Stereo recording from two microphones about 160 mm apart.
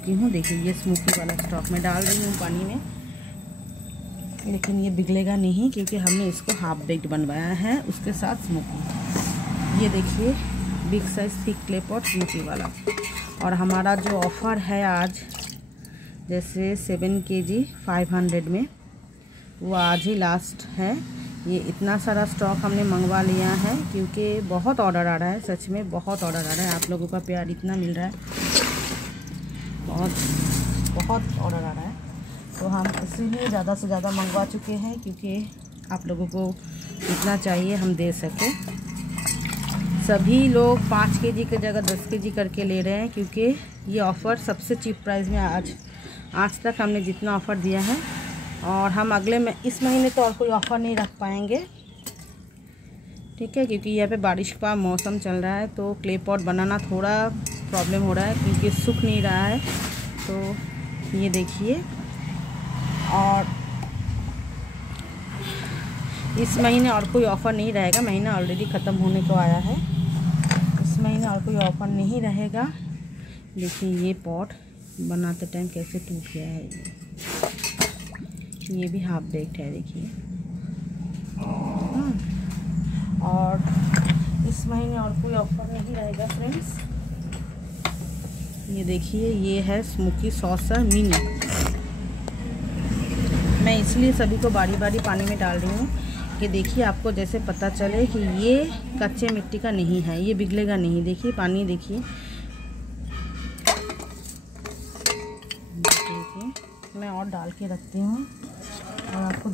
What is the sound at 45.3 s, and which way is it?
Speech, 5° left (ahead or behind).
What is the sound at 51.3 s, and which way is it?
Speech, 5° left (ahead or behind).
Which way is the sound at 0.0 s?
10° right (ahead or behind).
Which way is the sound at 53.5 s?
5° right (ahead or behind).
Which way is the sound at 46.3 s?
10° right (ahead or behind).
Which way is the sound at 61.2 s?
5° right (ahead or behind).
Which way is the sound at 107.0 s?
10° left (ahead or behind).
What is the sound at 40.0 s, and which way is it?
Speech, 10° right (ahead or behind).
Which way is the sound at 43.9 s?
10° right (ahead or behind).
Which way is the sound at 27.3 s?
10° right (ahead or behind).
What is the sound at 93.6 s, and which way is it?
Speech, 5° left (ahead or behind).